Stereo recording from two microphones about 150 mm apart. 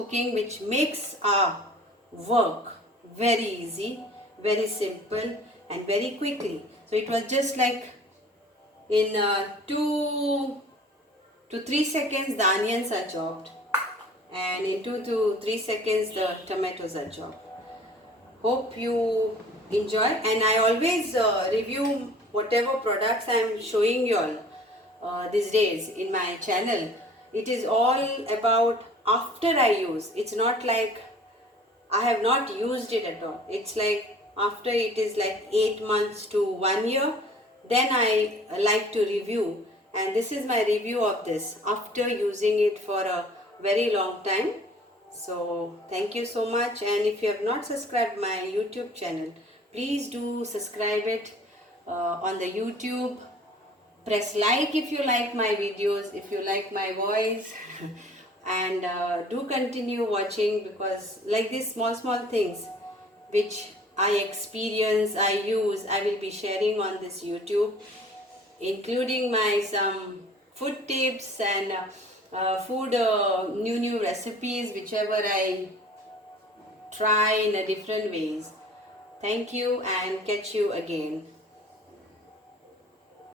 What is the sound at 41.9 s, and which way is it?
Speech, 50° right (ahead or behind).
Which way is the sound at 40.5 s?
50° right (ahead or behind).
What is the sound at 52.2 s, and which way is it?
Speech, 55° right (ahead or behind).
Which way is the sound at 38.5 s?
50° right (ahead or behind).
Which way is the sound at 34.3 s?
40° right (ahead or behind).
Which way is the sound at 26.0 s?
60° right (ahead or behind).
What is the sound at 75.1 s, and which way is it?
A woman's voice, 65° right (ahead or behind).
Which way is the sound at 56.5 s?
70° right (ahead or behind).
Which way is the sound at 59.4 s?
45° right (ahead or behind).